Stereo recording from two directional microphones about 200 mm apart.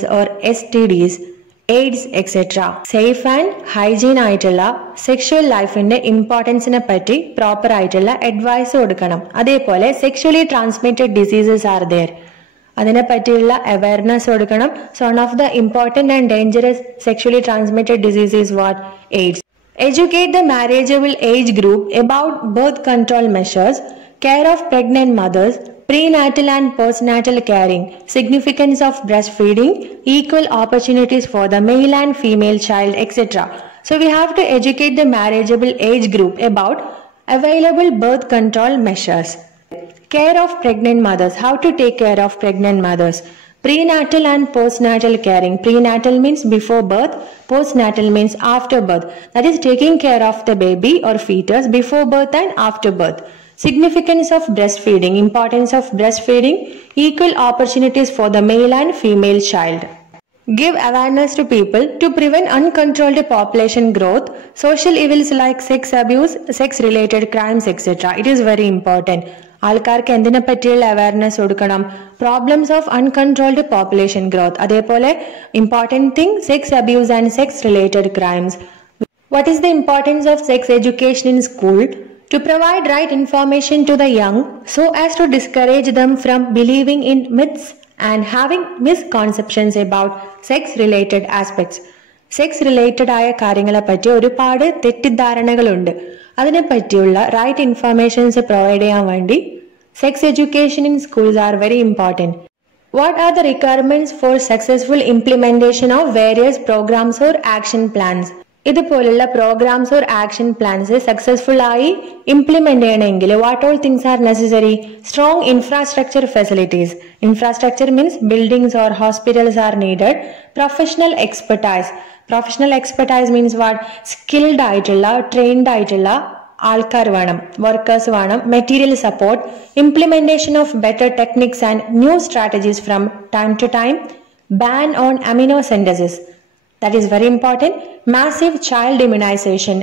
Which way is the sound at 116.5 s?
50° right (ahead or behind).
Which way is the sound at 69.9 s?
45° right (ahead or behind).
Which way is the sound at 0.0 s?
40° right (ahead or behind).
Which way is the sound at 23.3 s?
40° right (ahead or behind).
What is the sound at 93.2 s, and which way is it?
A woman's voice, 40° right (ahead or behind).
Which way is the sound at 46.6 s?
35° right (ahead or behind).